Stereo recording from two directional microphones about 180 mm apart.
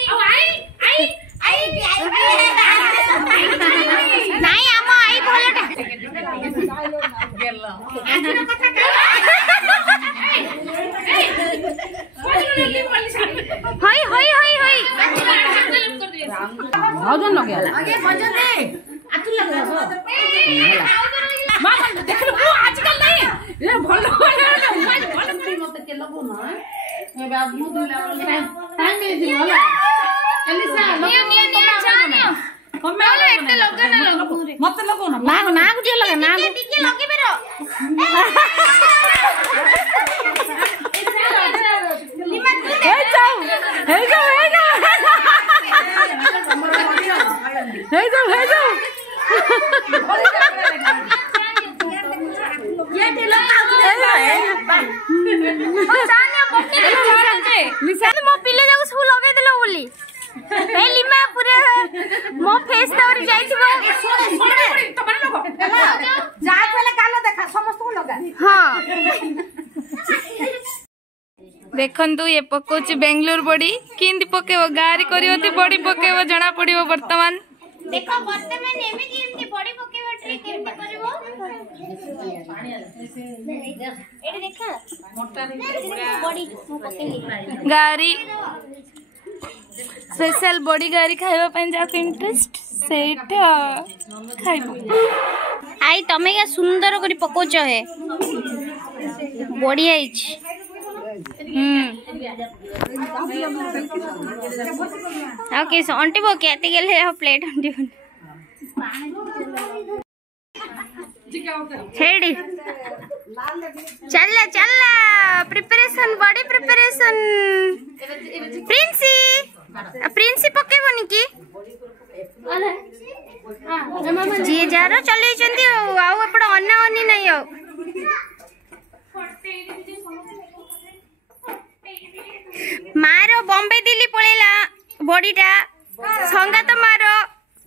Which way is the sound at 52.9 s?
70° left (ahead or behind).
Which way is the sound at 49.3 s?
Centre (ahead or behind).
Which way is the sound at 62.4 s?
10° left (ahead or behind).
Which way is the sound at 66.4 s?
10° left (ahead or behind).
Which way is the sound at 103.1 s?
Centre (ahead or behind).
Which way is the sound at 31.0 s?
50° left (ahead or behind).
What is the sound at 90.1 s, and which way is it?
A woman's voice, 15° left (ahead or behind).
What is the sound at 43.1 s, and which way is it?
Chatter, 5° right (ahead or behind).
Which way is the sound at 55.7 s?
5° left (ahead or behind).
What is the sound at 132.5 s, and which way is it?
A woman's voice, 10° left (ahead or behind).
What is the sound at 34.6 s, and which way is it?
A woman's voice, 25° left (ahead or behind).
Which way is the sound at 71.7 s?
5° left (ahead or behind).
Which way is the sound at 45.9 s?
10° right (ahead or behind).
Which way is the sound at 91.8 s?
35° left (ahead or behind).